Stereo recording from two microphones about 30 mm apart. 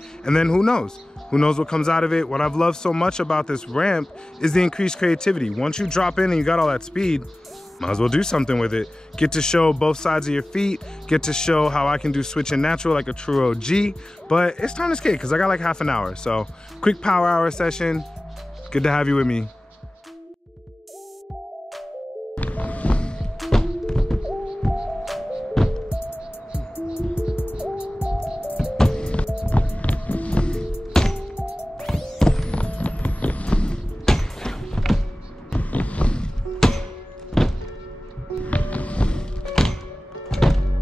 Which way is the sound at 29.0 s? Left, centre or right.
Left.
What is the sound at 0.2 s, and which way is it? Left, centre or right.
Speech, left.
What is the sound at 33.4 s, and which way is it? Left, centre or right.
Music, left.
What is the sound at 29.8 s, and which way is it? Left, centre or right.
Music, left.